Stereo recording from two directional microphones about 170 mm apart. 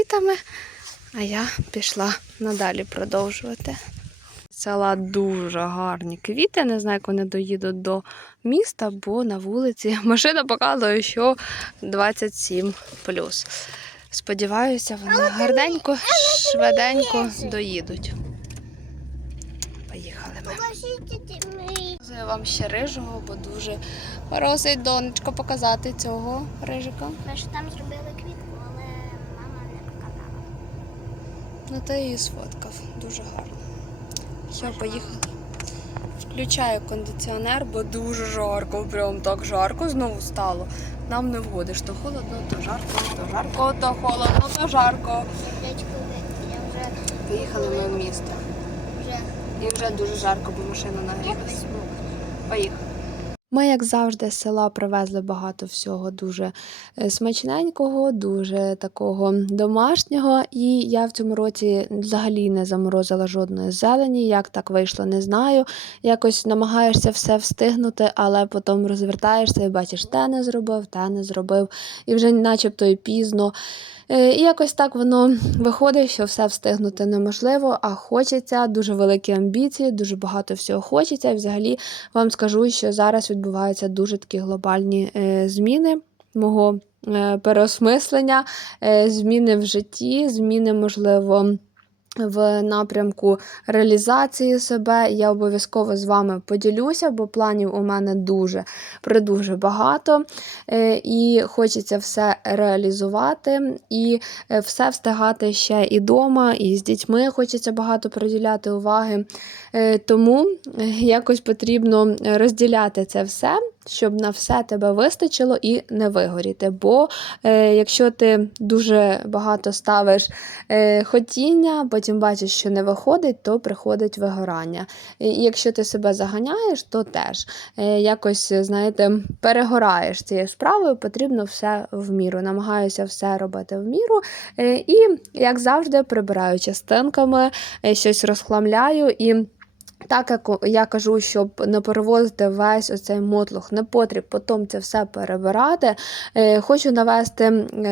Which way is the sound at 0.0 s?
Centre (ahead or behind).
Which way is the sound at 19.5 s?
15° left (ahead or behind).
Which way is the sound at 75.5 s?
35° right (ahead or behind).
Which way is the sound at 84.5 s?
40° right (ahead or behind).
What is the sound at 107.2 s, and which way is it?
A woman's voice, 20° right (ahead or behind).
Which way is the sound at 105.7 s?
40° right (ahead or behind).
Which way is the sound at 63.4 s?
40° right (ahead or behind).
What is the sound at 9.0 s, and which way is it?
Speech, 5° left (ahead or behind).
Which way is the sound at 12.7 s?
Centre (ahead or behind).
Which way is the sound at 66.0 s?
35° right (ahead or behind).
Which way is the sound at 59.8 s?
45° right (ahead or behind).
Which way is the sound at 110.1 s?
35° right (ahead or behind).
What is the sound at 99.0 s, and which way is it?
Speech, 5° right (ahead or behind).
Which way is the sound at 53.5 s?
50° right (ahead or behind).